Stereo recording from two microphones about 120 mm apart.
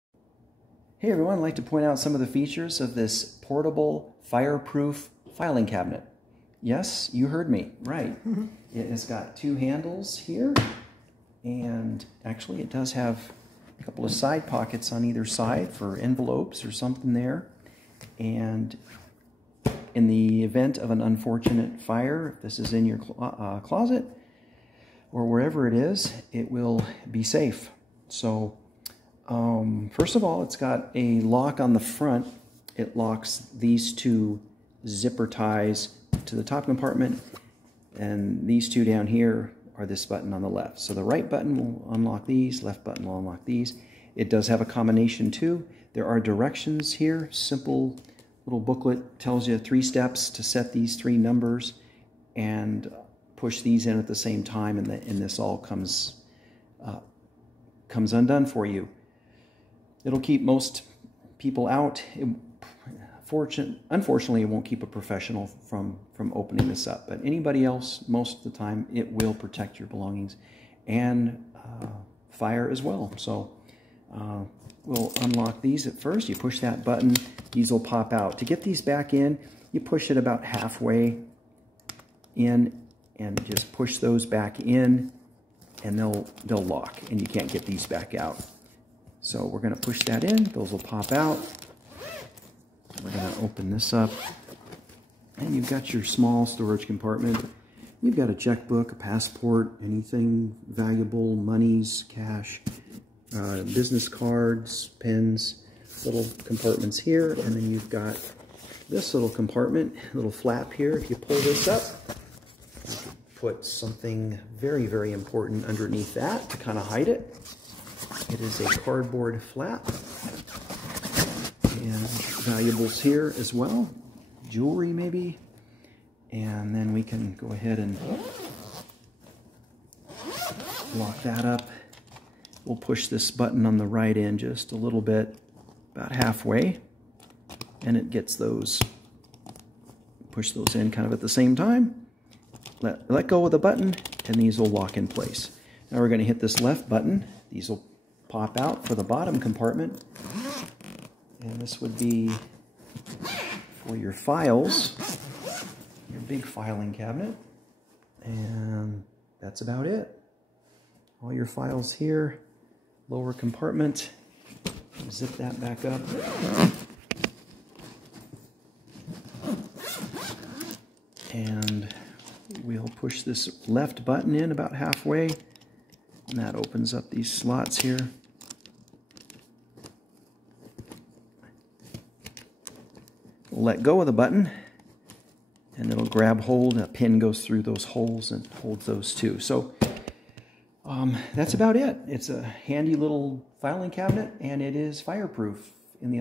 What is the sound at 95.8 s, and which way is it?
Speech, 15° right (ahead or behind).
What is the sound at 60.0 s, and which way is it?
Speech, 5° right (ahead or behind).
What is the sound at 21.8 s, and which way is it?
Speech, 10° left (ahead or behind).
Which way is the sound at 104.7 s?
30° right (ahead or behind).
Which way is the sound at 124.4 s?
30° right (ahead or behind).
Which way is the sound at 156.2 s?
Centre (ahead or behind).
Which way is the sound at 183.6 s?
5° left (ahead or behind).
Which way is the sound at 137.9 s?
10° right (ahead or behind).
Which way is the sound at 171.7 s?
10° left (ahead or behind).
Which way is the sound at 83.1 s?
20° right (ahead or behind).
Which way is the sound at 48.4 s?
10° right (ahead or behind).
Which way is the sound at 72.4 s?
5° right (ahead or behind).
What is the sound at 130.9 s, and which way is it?
Speech, 15° right (ahead or behind).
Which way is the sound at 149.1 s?
Centre (ahead or behind).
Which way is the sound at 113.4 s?
20° left (ahead or behind).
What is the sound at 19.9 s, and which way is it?
Speech, 5° left (ahead or behind).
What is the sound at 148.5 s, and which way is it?
Speech, 15° left (ahead or behind).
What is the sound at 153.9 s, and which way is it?
Speech, 20° left (ahead or behind).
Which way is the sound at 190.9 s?
5° right (ahead or behind).